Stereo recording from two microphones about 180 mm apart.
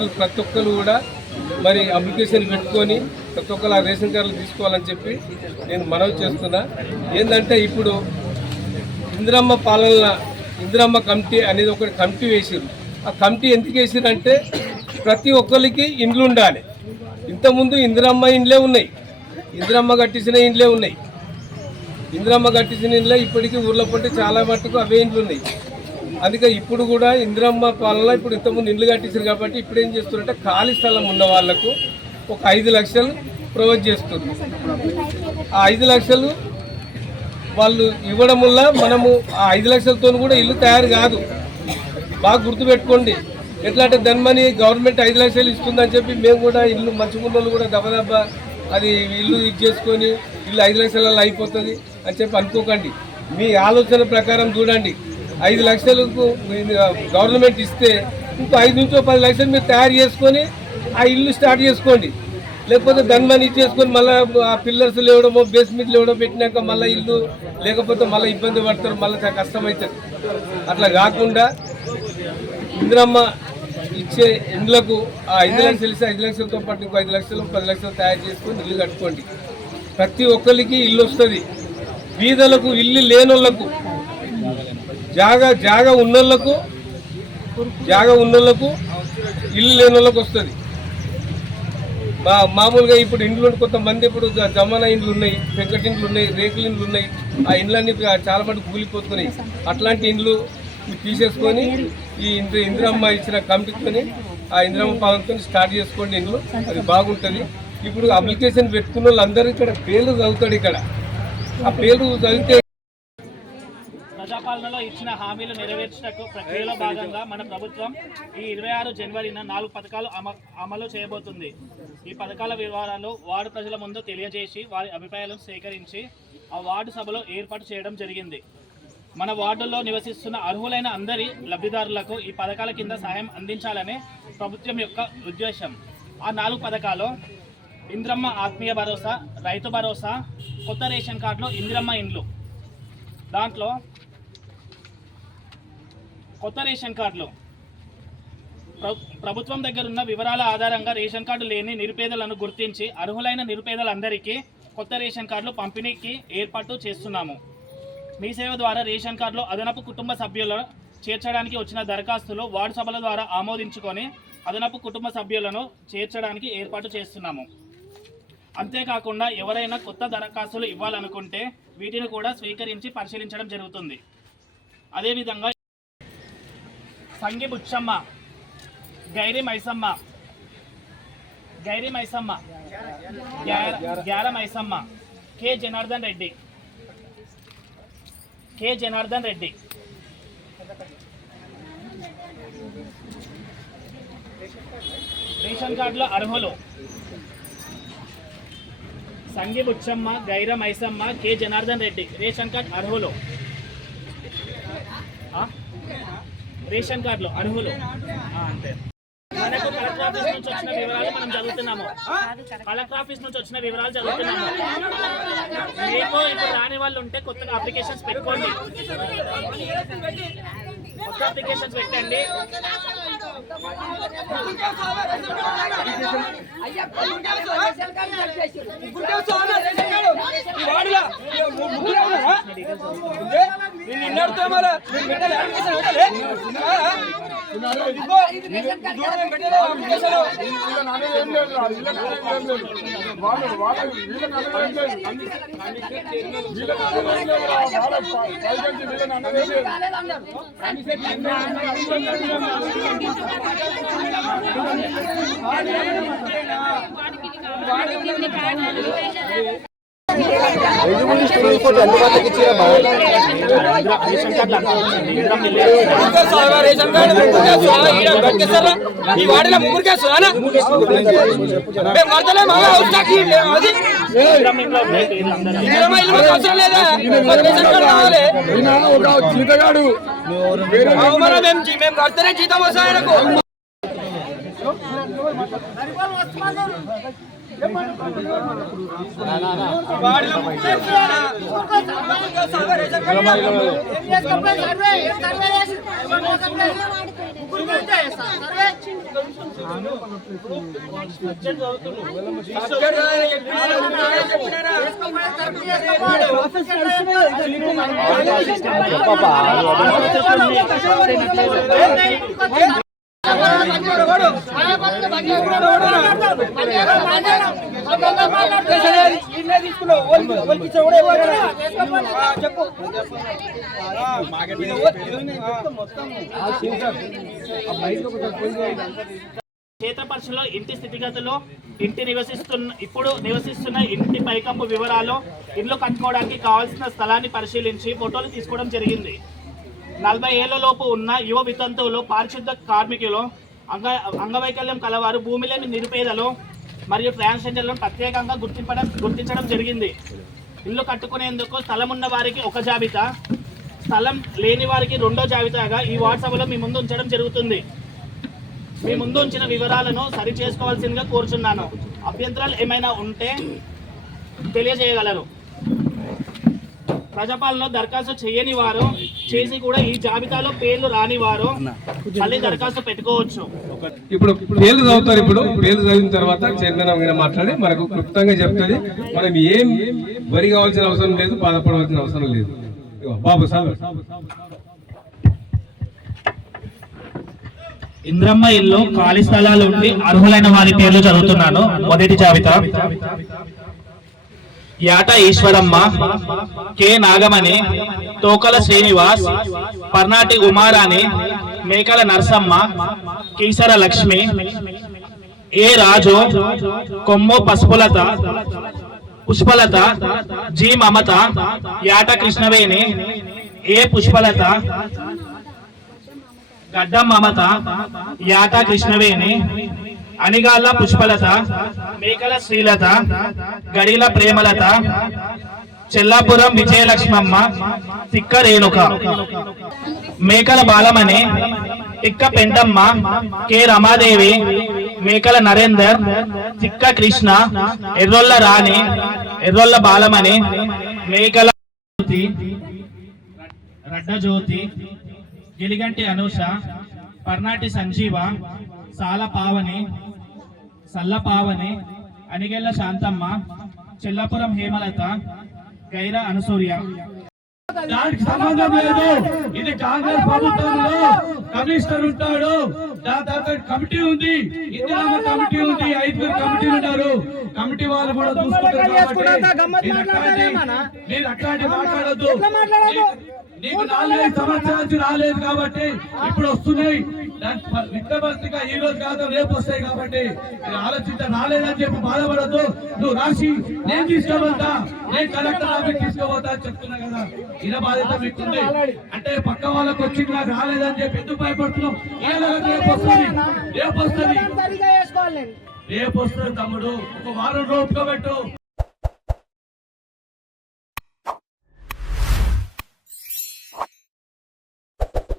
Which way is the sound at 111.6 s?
5° right (ahead or behind).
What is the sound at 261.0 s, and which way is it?
Speech, 25° right (ahead or behind).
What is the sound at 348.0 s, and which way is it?
A man's voice, 15° right (ahead or behind).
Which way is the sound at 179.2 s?
5° right (ahead or behind).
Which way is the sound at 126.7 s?
Centre (ahead or behind).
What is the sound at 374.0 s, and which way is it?
A man's voice, 35° left (ahead or behind).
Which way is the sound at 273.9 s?
55° left (ahead or behind).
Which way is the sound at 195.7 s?
5° right (ahead or behind).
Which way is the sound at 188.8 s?
10° right (ahead or behind).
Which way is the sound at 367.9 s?
20° right (ahead or behind).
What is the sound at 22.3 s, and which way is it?
A man's voice, centre (ahead or behind).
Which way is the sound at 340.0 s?
15° right (ahead or behind).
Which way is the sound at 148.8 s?
5° left (ahead or behind).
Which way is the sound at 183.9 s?
10° right (ahead or behind).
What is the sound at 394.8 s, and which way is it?
A man's voice, 25° left (ahead or behind).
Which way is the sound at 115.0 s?
5° right (ahead or behind).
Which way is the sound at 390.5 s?
35° left (ahead or behind).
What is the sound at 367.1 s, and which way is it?
A man's voice, 15° right (ahead or behind).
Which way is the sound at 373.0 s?
15° right (ahead or behind).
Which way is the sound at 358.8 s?
15° right (ahead or behind).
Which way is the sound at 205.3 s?
30° left (ahead or behind).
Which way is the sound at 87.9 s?
5° right (ahead or behind).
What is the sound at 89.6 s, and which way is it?
A man's voice, centre (ahead or behind).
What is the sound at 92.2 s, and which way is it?
A man's voice, 5° right (ahead or behind).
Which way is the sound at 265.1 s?
15° left (ahead or behind).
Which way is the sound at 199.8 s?
40° left (ahead or behind).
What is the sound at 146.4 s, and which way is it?
A man's voice, 5° left (ahead or behind).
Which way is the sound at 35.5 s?
Centre (ahead or behind).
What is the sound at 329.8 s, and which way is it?
A man's voice, 15° right (ahead or behind).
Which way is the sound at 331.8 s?
10° right (ahead or behind).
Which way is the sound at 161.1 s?
Centre (ahead or behind).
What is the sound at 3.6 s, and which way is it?
A man's voice, centre (ahead or behind).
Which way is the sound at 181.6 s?
15° right (ahead or behind).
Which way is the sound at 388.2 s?
35° left (ahead or behind).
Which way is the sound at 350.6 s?
10° right (ahead or behind).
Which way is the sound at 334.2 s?
10° right (ahead or behind).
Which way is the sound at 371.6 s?
5° left (ahead or behind).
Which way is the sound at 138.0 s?
5° left (ahead or behind).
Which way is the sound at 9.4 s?
5° right (ahead or behind).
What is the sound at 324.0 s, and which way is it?
Speech, 5° right (ahead or behind).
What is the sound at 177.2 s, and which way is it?
Speech, centre (ahead or behind).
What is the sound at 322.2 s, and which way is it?
A man's voice, 10° right (ahead or behind).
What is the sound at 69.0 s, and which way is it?
A man's voice, centre (ahead or behind).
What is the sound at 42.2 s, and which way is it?
A man's voice, centre (ahead or behind).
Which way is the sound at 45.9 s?
Centre (ahead or behind).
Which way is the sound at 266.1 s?
15° right (ahead or behind).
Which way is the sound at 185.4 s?
10° right (ahead or behind).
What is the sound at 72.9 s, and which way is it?
A man's voice, centre (ahead or behind).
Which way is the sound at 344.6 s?
15° right (ahead or behind).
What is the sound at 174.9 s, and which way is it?
Speech, 5° right (ahead or behind).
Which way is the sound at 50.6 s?
Centre (ahead or behind).